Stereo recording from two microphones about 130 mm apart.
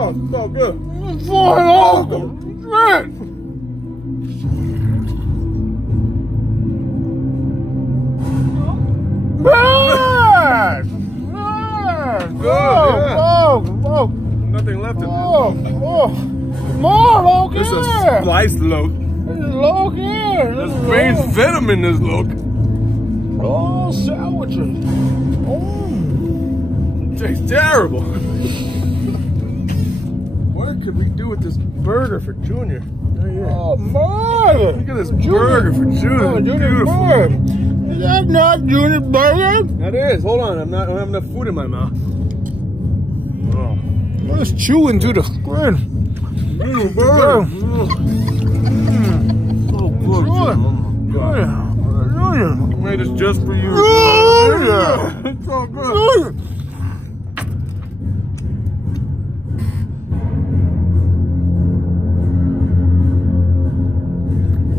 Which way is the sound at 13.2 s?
30° right (ahead or behind).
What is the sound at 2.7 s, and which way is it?
Speech, 5° right (ahead or behind).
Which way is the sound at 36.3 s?
45° right (ahead or behind).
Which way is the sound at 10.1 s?
25° right (ahead or behind).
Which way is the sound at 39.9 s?
20° right (ahead or behind).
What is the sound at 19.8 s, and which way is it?
Speech, 50° right (ahead or behind).